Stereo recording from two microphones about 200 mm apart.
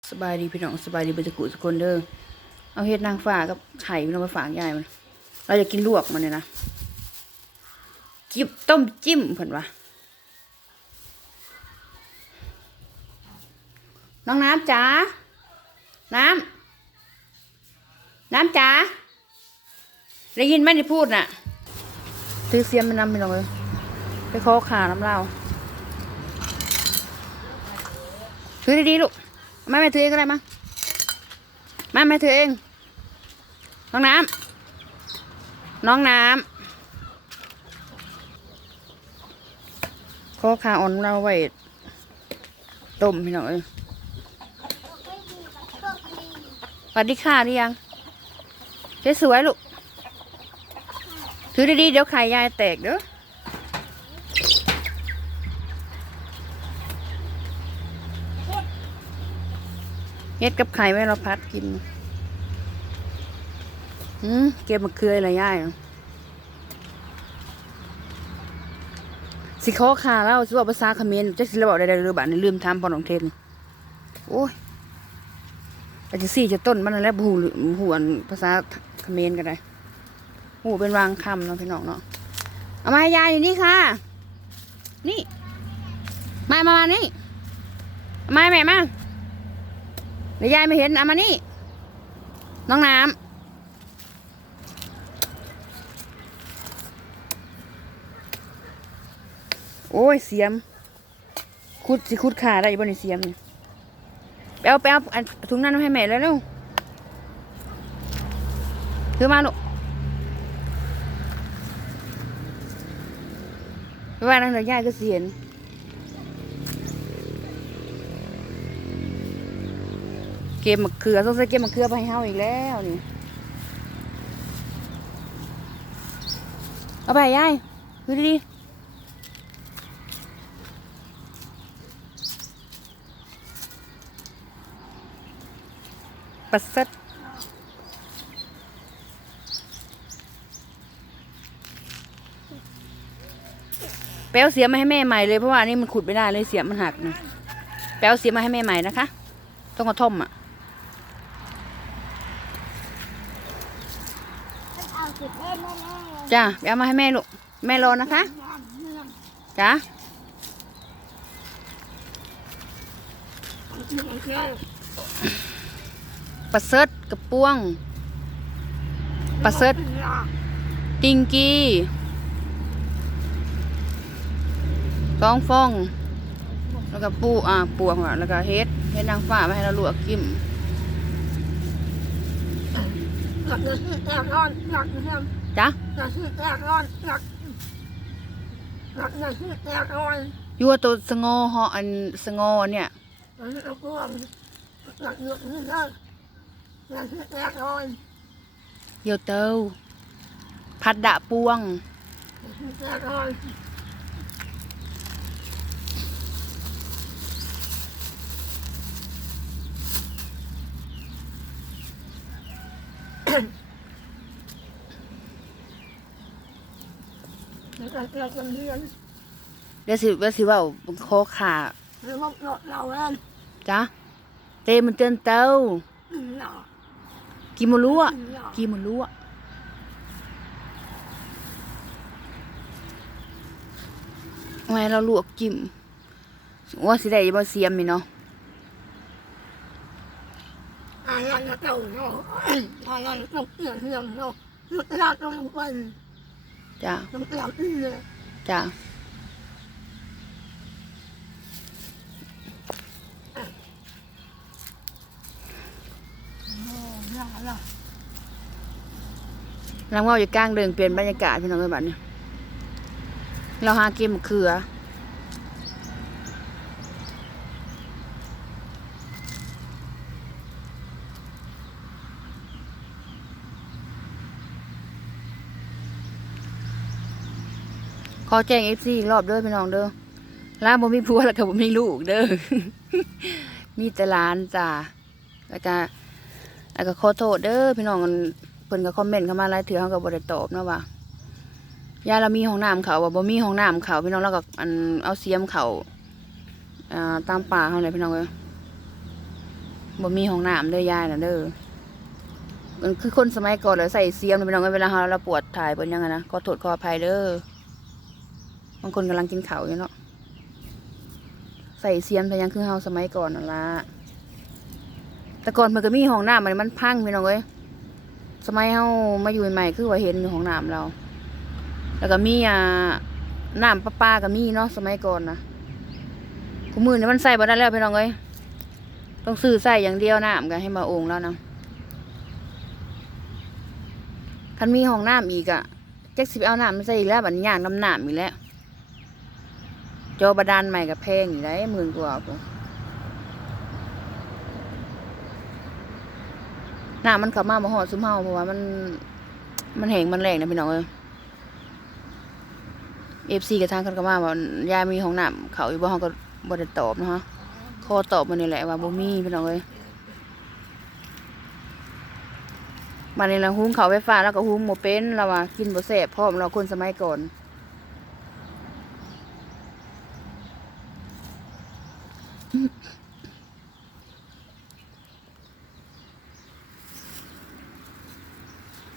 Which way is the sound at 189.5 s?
15° right (ahead or behind).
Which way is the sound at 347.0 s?
5° right (ahead or behind).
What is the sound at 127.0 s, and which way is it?
Speech, 15° left (ahead or behind).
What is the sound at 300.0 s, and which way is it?
Speech, 5° right (ahead or behind).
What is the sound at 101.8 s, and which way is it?
Speech, 15° right (ahead or behind).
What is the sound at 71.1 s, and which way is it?
Speech, 20° right (ahead or behind).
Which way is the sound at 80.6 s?
5° right (ahead or behind).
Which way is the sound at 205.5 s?
25° right (ahead or behind).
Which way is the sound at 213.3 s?
20° right (ahead or behind).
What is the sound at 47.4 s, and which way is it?
Speech, centre (ahead or behind).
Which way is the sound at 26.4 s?
5° right (ahead or behind).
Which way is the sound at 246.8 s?
5° right (ahead or behind).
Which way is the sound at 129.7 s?
10° left (ahead or behind).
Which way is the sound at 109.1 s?
10° right (ahead or behind).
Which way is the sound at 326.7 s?
20° right (ahead or behind).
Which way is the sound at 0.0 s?
Centre (ahead or behind).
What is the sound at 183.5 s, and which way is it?
Speech, 20° right (ahead or behind).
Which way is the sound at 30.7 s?
Centre (ahead or behind).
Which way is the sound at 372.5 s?
20° right (ahead or behind).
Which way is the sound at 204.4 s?
10° right (ahead or behind).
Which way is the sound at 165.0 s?
5° right (ahead or behind).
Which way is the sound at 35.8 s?
10° right (ahead or behind).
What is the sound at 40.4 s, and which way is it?
Speech, 15° right (ahead or behind).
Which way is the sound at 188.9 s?
15° right (ahead or behind).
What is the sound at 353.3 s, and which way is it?
A woman's voice, centre (ahead or behind).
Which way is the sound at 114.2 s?
5° right (ahead or behind).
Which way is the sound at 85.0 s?
25° right (ahead or behind).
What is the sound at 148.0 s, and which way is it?
Speech, 5° left (ahead or behind).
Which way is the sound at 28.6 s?
10° right (ahead or behind).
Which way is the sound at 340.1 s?
10° right (ahead or behind).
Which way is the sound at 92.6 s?
10° right (ahead or behind).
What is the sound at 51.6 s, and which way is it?
Speech, 5° right (ahead or behind).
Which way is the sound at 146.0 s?
10° left (ahead or behind).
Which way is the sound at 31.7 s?
10° right (ahead or behind).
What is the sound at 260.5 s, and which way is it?
Speech, 5° right (ahead or behind).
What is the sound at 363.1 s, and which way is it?
Speech, 10° right (ahead or behind).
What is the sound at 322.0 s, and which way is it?
Speech, 5° right (ahead or behind).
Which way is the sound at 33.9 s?
10° right (ahead or behind).